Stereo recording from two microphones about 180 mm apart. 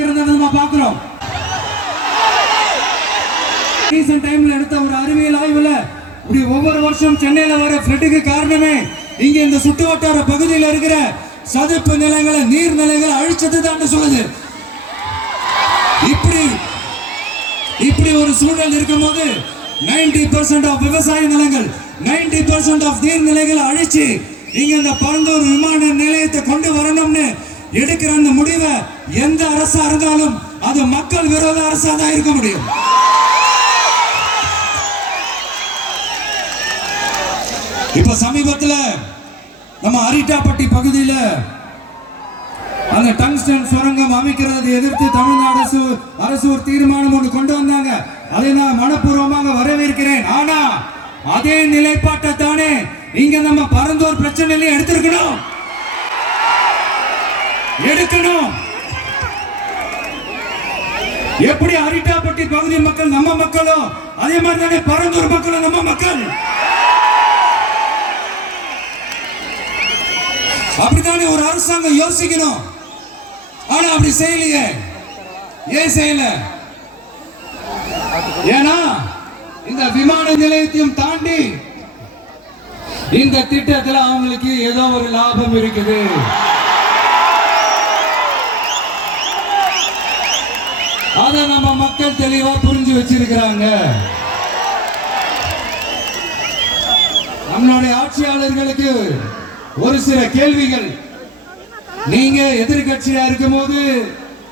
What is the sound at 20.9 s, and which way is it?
A man's voice, 65° left (ahead or behind).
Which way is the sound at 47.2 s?
65° left (ahead or behind).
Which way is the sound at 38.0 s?
60° left (ahead or behind).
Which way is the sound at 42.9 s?
65° left (ahead or behind).